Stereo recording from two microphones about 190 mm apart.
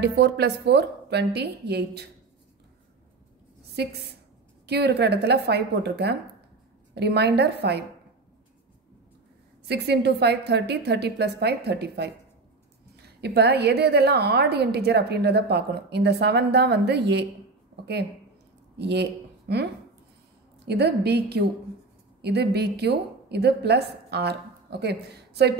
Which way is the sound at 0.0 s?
60° right (ahead or behind).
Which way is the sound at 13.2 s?
60° right (ahead or behind).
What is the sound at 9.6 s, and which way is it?
A woman's voice, 60° right (ahead or behind).